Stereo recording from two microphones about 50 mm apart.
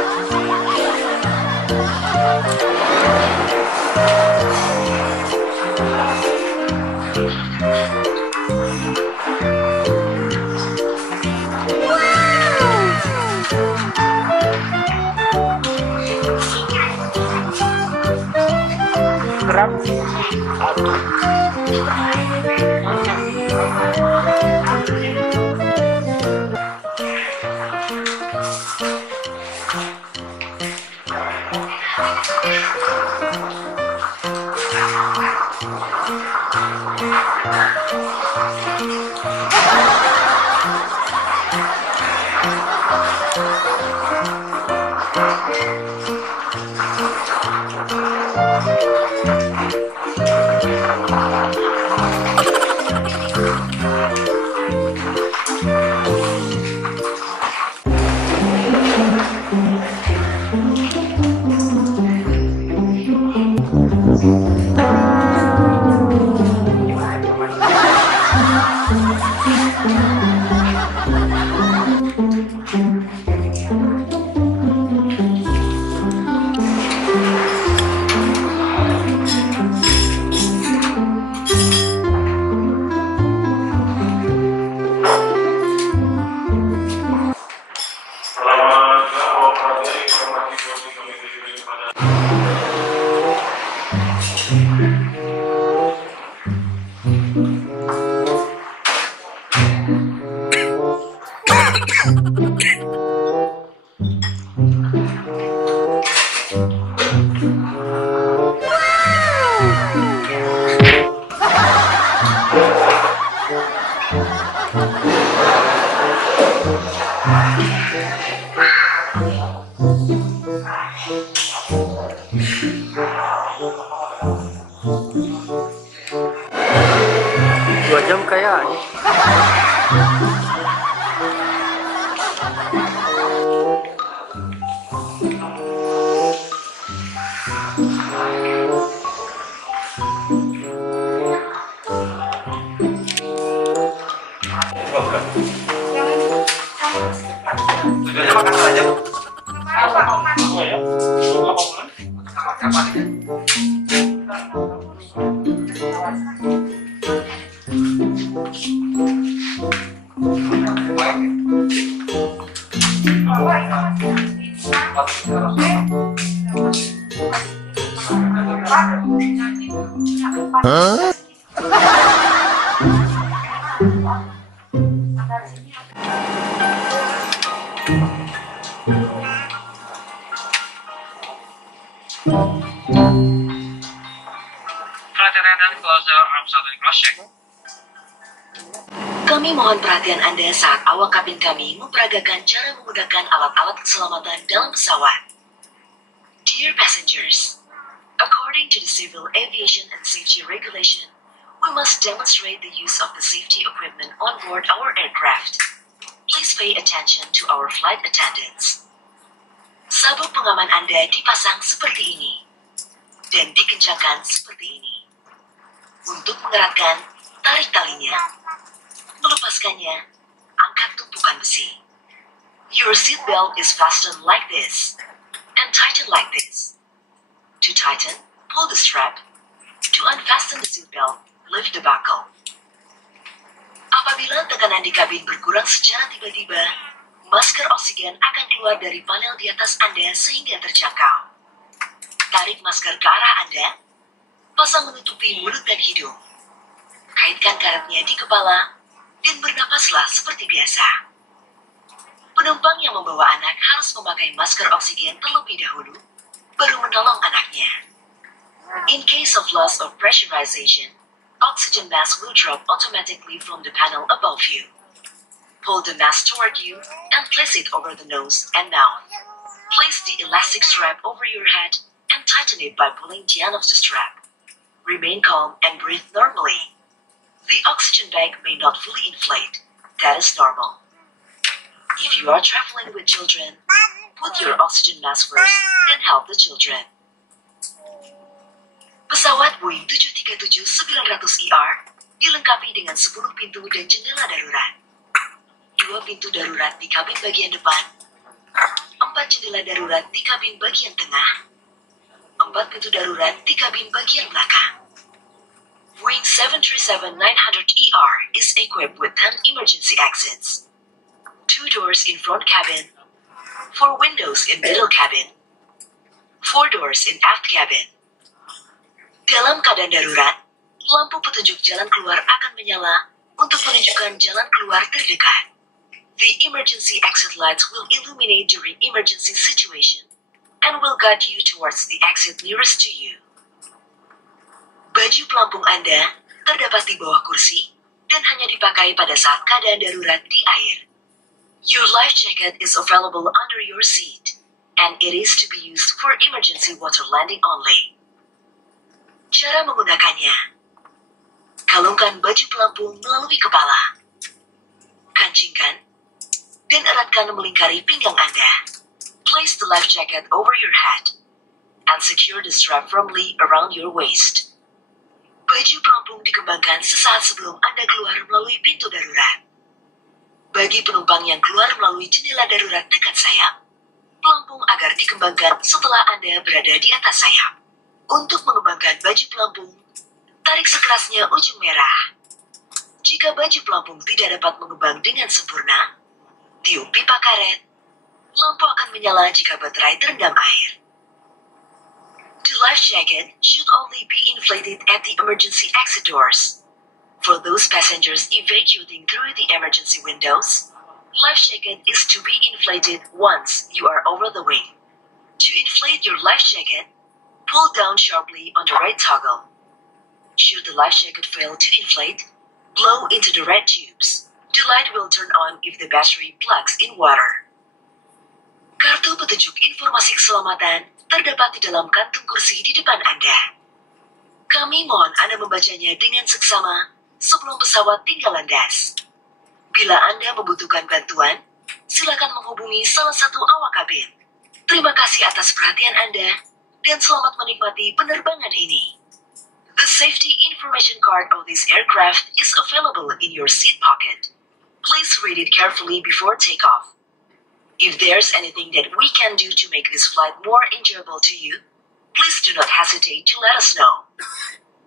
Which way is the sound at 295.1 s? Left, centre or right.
Centre.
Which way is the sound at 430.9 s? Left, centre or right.
Right.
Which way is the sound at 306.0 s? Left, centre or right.
Right.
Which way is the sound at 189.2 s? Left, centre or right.
Right.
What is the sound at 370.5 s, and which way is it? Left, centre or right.
Speech, right.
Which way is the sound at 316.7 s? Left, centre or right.
Right.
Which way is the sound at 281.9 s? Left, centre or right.
Right.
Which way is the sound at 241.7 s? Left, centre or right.
Centre.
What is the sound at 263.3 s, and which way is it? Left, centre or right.
A woman's voice, right.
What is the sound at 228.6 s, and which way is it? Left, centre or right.
A woman's voice, right.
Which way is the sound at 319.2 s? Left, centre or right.
Right.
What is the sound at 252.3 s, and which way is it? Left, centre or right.
A woman's voice, right.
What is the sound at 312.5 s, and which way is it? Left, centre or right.
Speech, centre.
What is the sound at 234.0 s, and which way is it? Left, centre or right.
A woman's voice, centre.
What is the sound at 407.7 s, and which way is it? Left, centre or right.
A woman's voice, right.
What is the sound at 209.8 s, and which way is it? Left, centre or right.
A woman's voice, right.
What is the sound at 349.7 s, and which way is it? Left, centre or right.
Speech, right.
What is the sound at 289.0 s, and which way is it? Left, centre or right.
Speech, right.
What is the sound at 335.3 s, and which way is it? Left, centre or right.
Speech, right.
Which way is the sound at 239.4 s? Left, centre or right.
Right.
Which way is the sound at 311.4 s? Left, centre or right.
Right.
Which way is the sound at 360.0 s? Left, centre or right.
Right.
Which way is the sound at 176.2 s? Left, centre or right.
Centre.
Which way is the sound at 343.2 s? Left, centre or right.
Right.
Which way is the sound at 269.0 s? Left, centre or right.
Right.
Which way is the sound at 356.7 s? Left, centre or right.
Right.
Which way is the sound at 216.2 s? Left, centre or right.
Right.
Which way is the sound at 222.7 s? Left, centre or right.
Right.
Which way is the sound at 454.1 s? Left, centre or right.
Centre.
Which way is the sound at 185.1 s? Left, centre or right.
Right.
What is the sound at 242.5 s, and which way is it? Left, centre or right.
Speech, right.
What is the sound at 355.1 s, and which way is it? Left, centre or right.
Speech, right.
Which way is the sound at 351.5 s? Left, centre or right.
Right.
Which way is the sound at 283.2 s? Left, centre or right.
Right.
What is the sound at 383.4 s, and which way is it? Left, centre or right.
A woman's voice, right.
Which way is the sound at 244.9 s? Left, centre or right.
Right.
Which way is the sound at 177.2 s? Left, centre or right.
Centre.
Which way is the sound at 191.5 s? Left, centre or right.
Right.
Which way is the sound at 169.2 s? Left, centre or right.
Centre.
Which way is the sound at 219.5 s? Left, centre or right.
Right.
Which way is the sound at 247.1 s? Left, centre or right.
Right.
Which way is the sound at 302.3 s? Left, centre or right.
Right.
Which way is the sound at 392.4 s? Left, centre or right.
Right.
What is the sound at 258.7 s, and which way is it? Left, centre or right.
A woman's voice, right.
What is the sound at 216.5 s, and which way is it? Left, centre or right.
A woman's voice, right.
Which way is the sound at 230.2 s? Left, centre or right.
Centre.